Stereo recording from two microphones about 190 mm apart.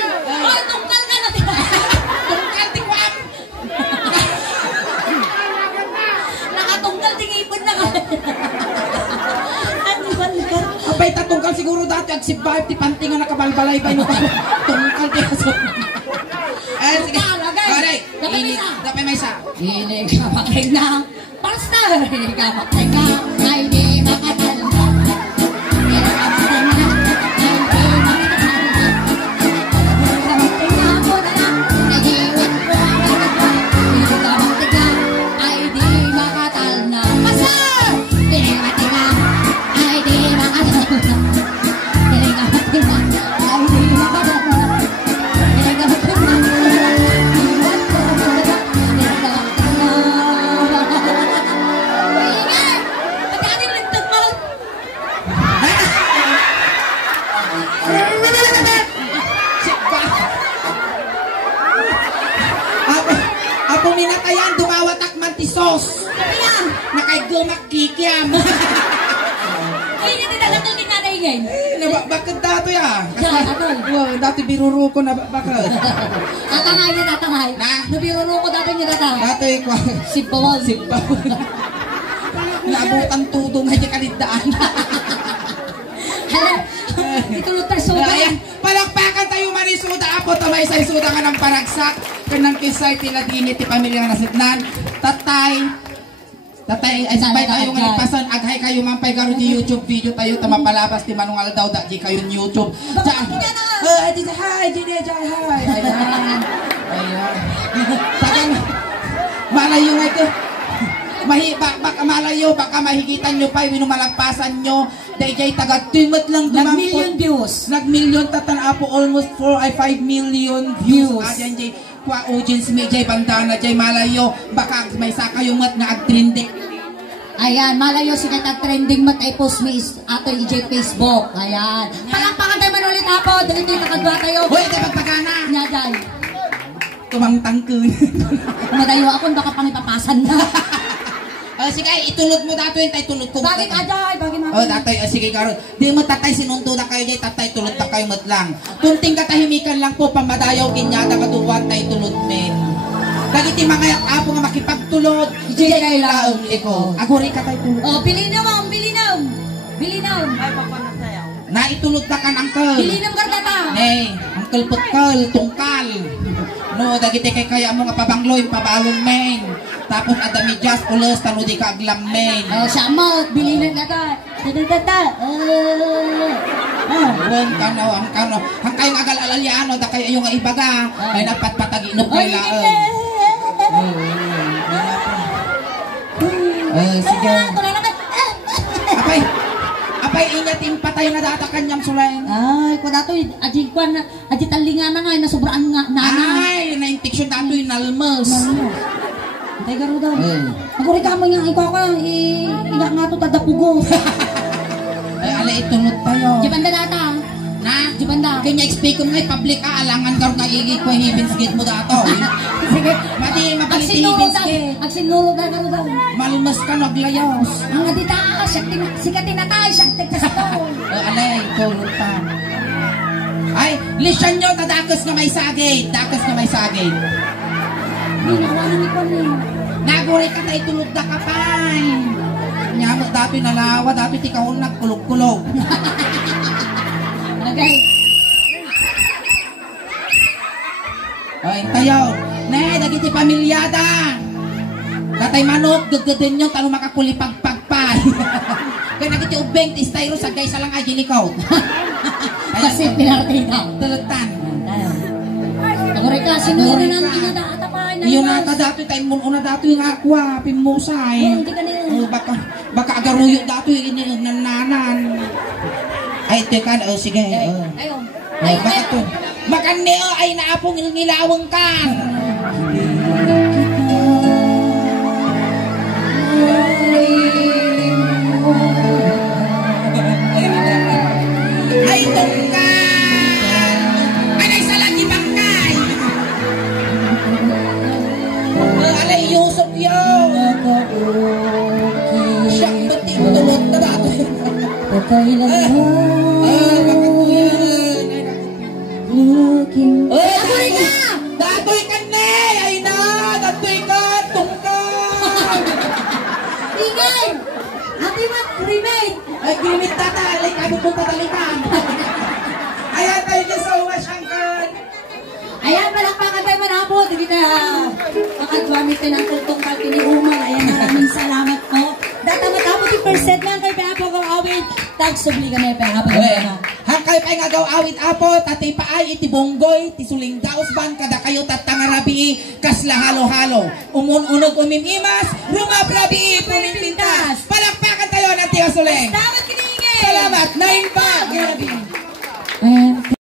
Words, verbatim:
Ôi tungkal ka na. Tungkal ti kwam. Nakatungkal ti ngipon na ka. Ano balgar? Abay tatungkal siguro dati ag si five ti panty nga nakabalbalay pa ino. Tungkal ti aso. Eh sige. Alright. Ini dapat may isa. Ini kapatid na pastor. Ini kapatid na ay di makatanda. Ini kapatid na ay di makatanda. Kapatid na ako na lang. Nagiwan ko ang kapatid. Ini kapatid na ay di makatanda. Pastor! Ini kapatid na ay di makatanda. Ini kapatid na ay di makatanda. Ini kapatid na Apong ninatayan, dumawatak mantisos. Ayan. Nakaigomak kikiam. Ay, hindi na lang ito nanay ngayon. Bakit dato ya? Wow, dati biruro ko na bakit? Tatangay niya, tatangay. Na? Nabiruro ko dati niya dati. Dati ko. Sipawan. Sipawan. Naabutan tudong nga niya kalidaan. Alam, itulog tayo soda. Palakpakan tayo manisuda ako. Tamay sa isuda nga ng paragsak. Kanang kisay tila dinit ti pamilya nga nasitnan. Tatay. Tatay, ay sabay tayo nga ipasan. Aghay kayo mampay garo di YouTube video tayo. Tamapalabas ti manungal daw da di kayo YouTube. Diyan. Ay, di hi, di di hi. Ayan. Ayan. Tagang malayo nga ito. Mahi, bak, baka malayo, baka mahigitan nyo pa, winumalagpasan nyo. Dayjay tagad, timot lang dumampot. Nag-million views. Nag-million, tatana po, almost four ay five million views. Ayan, jay, kwa audience may jay bandana, jay malayo. Baka may saka yung mat na ag-trending. Ayan, malayo siya tag-trending mat ay post may ato i jay Facebook. Ayan. Palakpakan tayo man ulit ako, dito yung nakadwa tayo. Hoy, ito magpagana. Nga, jay. Tumang tangkun. Madayo ako, baka pangipapasan na. Oh, sige, itulog mo dato yung tay tulog ko. Bakit ajay? Bakit natin? Oh, tatay, oh, sige, karon. Di mo tatay, sinundo na kayo dyan, tatay, tulog na kayo matlang. Kunting katahimikan lang po, pamadayaw, kinyata, katuwan, tay, tulog men. Lagi ti mga apo nga makipagtulog. Ijay kayo laong liko. Aguri ka tay tulog. Oh, bilinaw, ma'am, bilinaw. Bilinaw. Ay, papanak na yaw. Naitulog na ka, uncle. Bilinaw ka ta. Hey, uncle putkal, tungkal. No, dagiti kay kaya mo nga pabangloy, pabalong men. Tapos adami just ulos tano di ka aglam men. Oh, siya bilinan ka ta. Dadadada. Ah, wen kano ang kano. Hang kayong agal-alalyano da kay yung ibaga. Ay napatpatagi no kay laon. Eh, sige. Apay, apay inyatin patay na data kanyang sulayan. Ay, ko dato, aji ko na, aji talingan na nga, nasubraan nga na. Ay, na-infection dato yung nalmos. Nalmos. Tay garo daw. Ako rin kamo nga, ikaw ka, inak nga ito tadapugo. Ay, ala itunod tayo. Jibanda data. Na? Jibanda. Kanya expect ko nga, public ka, alangan garo nga igig ko, hibins gate mo dato. Sige, mati mapalit hibins gate. Ang sinulog na garo daw. Malmas ka, naglayos. Ang adita, siya tinatay, siya tigkasto. Alay, tulog pa. Ay, lisyan nyo, tadakas nga may sagay. Dakas nga may sagay. Naguri ka tayo tulog na kapay. Nyamot dati nalawa, dati tikahon nagkulog-kulog. Nagay. Ay, tayo. Ne, dagiti pamilyada. Datay manok, gaggadin nyo, talo makakulipagpagpay. Kaya nagiti ubeng, tistayro sa guys, alang ajin ikaw. Kasi pinartina. Tulutan. Naguri ka, sinuri na tinadata pa. Iyon nata dato, tayo muna dato yung aqua, pimusay. Hindi ka niyo. Baka, baka agaruyo dato yung nananan. Ay, teka, o sige. Ayun. Ay, baka to. Makaneo ay naapong ngilawang ka. Ay, tungkan! Anay sa lagi bangkay! Alay, Yusuf yun! Siyang bating tulot na dato. Patay lang ba? Ah, makakuyan! Ay, akoy ka! Datoy ka na! Ay na! Datoy ka! Tungkan! Tingay! Ati mat, remake! Ay, gimit tata! Alay, kami po tatalikan! Ayan, thank you so much, Uncle! Ayan, palakpakan tayo manapot! Hindi ka makagwamit ka ng kultong kalpiniuman. Ayan, maraming salamat po. Data matapos yung percent lang kay Peapo Gawawin. Tagsubli ka na yung Peapo Gawawin. Hangkay kay nga gawawin apo, tatay paay, iti bonggoy, ti suling daos ban, kada kayo tatangarabi, kasla halo-halo. Umun-unog umimimas, rumabrabi, pulintintas. Palakpakan tayo ng tiga suling. Salamat, kiningin! Salamat, naimbag! Ayan.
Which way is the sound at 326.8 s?
30° right (ahead or behind).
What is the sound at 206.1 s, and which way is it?
Music, 25° right (ahead or behind).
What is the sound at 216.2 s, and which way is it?
Speech, 30° right (ahead or behind).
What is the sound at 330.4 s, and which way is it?
Music, 30° right (ahead or behind).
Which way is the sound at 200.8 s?
25° right (ahead or behind).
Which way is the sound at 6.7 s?
30° right (ahead or behind).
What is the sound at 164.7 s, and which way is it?
Speech, 25° right (ahead or behind).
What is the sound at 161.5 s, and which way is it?
A woman's voice, 15° right (ahead or behind).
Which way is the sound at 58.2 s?
15° right (ahead or behind).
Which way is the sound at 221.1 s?
25° right (ahead or behind).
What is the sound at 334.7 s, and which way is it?
Music, 35° right (ahead or behind).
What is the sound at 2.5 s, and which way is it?
Chatter, 25° right (ahead or behind).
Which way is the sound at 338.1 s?
35° right (ahead or behind).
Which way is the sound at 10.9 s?
25° right (ahead or behind).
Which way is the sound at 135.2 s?
20° right (ahead or behind).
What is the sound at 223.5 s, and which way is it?
Speech, 25° right (ahead or behind).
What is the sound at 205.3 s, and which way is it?
Speech, 25° right (ahead or behind).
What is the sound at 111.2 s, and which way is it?
Speech, 25° right (ahead or behind).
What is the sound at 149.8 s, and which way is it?
Speech, 25° right (ahead or behind).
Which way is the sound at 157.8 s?
20° right (ahead or behind).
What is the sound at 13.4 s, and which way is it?
Speech, 25° right (ahead or behind).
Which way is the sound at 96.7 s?
20° right (ahead or behind).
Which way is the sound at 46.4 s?
20° right (ahead or behind).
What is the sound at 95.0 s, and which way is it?
Speech, 20° right (ahead or behind).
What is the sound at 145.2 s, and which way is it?
A woman's voice, 15° right (ahead or behind).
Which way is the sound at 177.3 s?
25° right (ahead or behind).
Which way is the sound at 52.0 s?
20° right (ahead or behind).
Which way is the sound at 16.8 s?
25° right (ahead or behind).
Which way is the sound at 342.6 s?
30° right (ahead or behind).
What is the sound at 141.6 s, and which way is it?
Speech, 25° right (ahead or behind).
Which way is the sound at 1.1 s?
30° right (ahead or behind).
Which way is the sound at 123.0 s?
20° right (ahead or behind).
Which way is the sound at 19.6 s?
25° right (ahead or behind).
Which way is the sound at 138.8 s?
20° right (ahead or behind).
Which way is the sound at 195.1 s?
25° right (ahead or behind).